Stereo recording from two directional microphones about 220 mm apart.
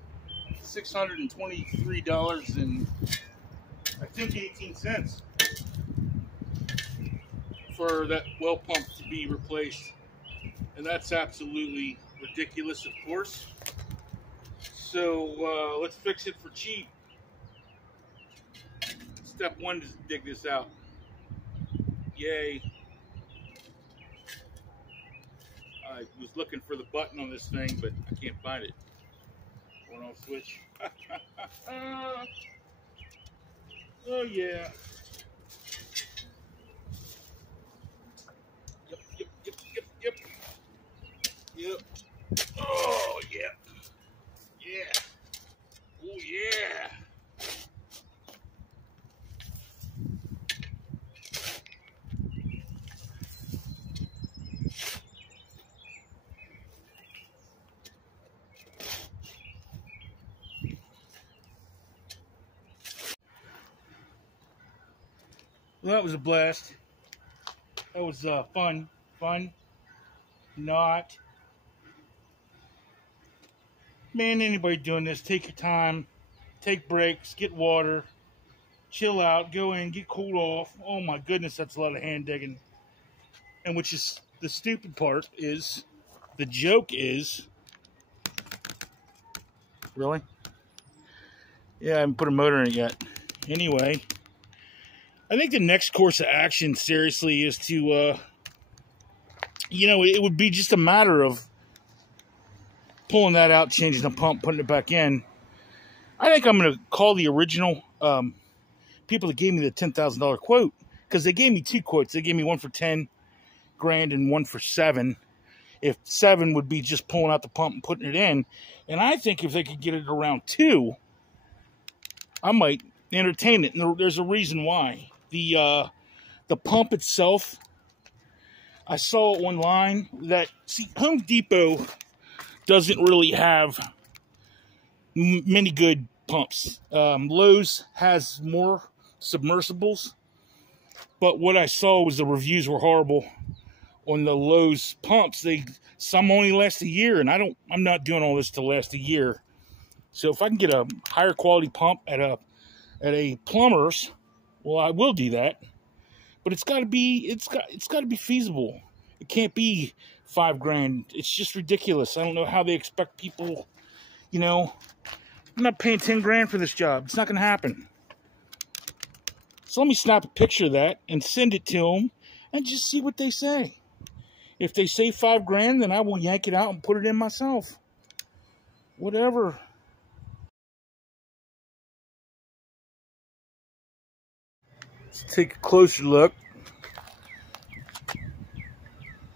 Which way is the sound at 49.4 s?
Centre (ahead or behind).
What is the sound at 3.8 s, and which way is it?
Cutlery, 5° left (ahead or behind).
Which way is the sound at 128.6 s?
20° left (ahead or behind).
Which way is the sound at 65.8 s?
50° left (ahead or behind).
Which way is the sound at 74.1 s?
40° left (ahead or behind).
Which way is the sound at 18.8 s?
5° left (ahead or behind).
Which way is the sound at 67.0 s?
20° left (ahead or behind).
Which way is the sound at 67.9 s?
40° left (ahead or behind).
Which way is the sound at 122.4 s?
10° left (ahead or behind).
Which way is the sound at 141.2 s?
35° right (ahead or behind).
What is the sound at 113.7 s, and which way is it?
Speech, 20° left (ahead or behind).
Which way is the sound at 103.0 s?
30° left (ahead or behind).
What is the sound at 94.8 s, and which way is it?
Speech, 35° left (ahead or behind).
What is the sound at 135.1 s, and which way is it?
A man's voice, 35° right (ahead or behind).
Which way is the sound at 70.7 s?
35° left (ahead or behind).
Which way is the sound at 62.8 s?
Centre (ahead or behind).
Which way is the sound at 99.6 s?
35° left (ahead or behind).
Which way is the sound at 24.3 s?
Centre (ahead or behind).